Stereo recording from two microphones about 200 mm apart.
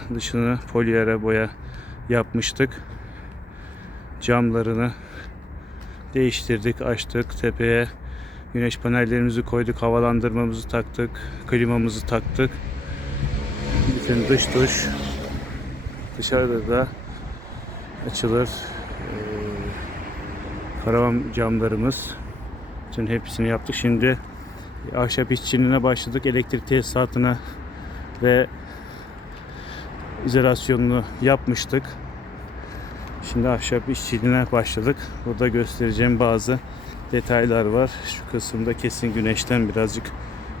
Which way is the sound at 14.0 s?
15° right (ahead or behind).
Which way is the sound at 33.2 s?
15° left (ahead or behind).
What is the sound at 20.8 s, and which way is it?
Speech, 10° right (ahead or behind).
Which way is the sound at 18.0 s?
15° right (ahead or behind).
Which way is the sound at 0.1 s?
5° right (ahead or behind).